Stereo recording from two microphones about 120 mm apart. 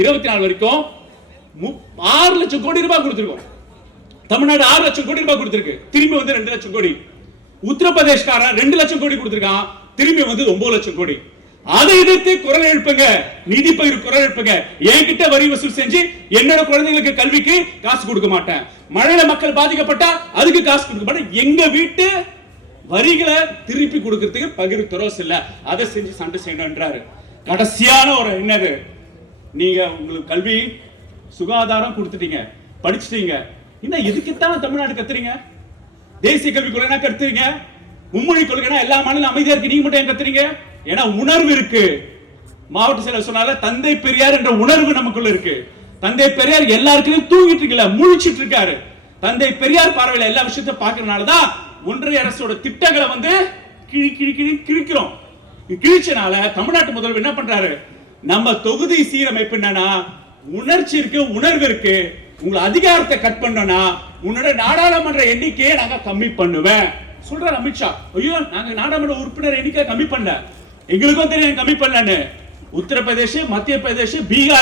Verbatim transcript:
இருபத்தி நாலு வரைக்கும் ஆறு லட்சம் கோடி ரூபாய் கொடுத்திருக்கோம். தமிழ்நாடு ஆறு லட்சம் கோடி ரூபாய் கொடுத்திருக்கு, திரும்பி வந்து ரெண்டு லட்சம் கோடி. உத்தரப்பிரதேஷ்காரன் ரெண்டு லட்சம் கோடி கொடுத்திருக்கான், திரும்பி வந்து ஒன்பது லட்சம் கோடி. அதை எதிர்த்து குரல் எழுப்புங்க, நிதி பகிர்வு குரல் எழுப்புங்க. என்கிட்ட வரி வசூல் செஞ்சு என்னோட குழந்தைகளுக்கு கல்விக்கு காசு கொடுக்க மாட்டேன், மழையில மக்கள் பாதிக்கப்பட்டா அதுக்கு காசு கொடுக்க மாட்டேன். எங்க வீட்டு வரிகளை திருப்பி கொடுக்கிறதுக்கு பகிர்வு துரோஸ் இல்ல, அதை செஞ்சு சண்டை செய்யணும்ன்றாரு. கடைசியான ஒரு என்னது, நீங்க உங்களுக்கு கல்வி சுகாதாரம் கொடுத்துட்டீங்க, படிச்சுட்டீங்க, இன்னும் எதுக்குத்தான் தமிழ்நாடு கத்துறீங்க? தேசிய கல்விக் கொள்கைனா கத்துறீங்க, மும்மொழி கொள்கைனா எல்லா மாநிலம் அமைதியா இருக்கு, நீங்க மட்டும் ஏன் கத்துறீங்க? ஏன்னா உணர்வு இருக்கு. மாவட்ட செயலர் சொன்னால தந்தை பெரியார் என்ற உணர்வு நமக்குள்ள இருக்கு. தந்தை பெரியார் எல்லாருக்கும் தூங்கிட்டு இருக்கல, முழிச்சிட்டு இருக்காரு. தந்தை பெரியார் பார்வையில எல்லா விஷயத்தையும் பார்க்கறதுனாலதான் ஒன்றிய அரசோட திட்டங்களை வந்து கிழி கிழி கிழி கிழிக்கிறோம். கிழிச்சனால தமிழ்நாட்டு முதல்வர் என்ன பண்றாரு, நம்ம தொகுதி சீரமைப்பு என்னன்னா உணர்ச்சி இருக்கு, உணர்வு இருக்கு. உங்களை அதிகாரத்தை கட் பண்ணனா உன்னோட நாடாளுமன்ற எண்ணிக்கையை நாங்க கம்மி பண்ணுவேன் சொல்றாரு அமித்ஷா. ஐயோ, நாங்க நாடாளுமன்ற உறுப்பினர் எண்ணிக்கை கம்மி பண்ணல, எங்களுக்கும் தெரியும் கம்மி பண்ணலன்னு. உத்தரப்பிரதேஷ், மத்திய பிரதேஷ், பீகார்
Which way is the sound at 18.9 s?
35° right (ahead or behind).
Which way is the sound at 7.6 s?
30° right (ahead or behind).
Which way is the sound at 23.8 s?
25° right (ahead or behind).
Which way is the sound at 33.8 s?
30° right (ahead or behind).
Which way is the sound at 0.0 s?
35° right (ahead or behind).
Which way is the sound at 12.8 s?
30° right (ahead or behind).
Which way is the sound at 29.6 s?
25° right (ahead or behind).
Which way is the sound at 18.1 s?
35° right (ahead or behind).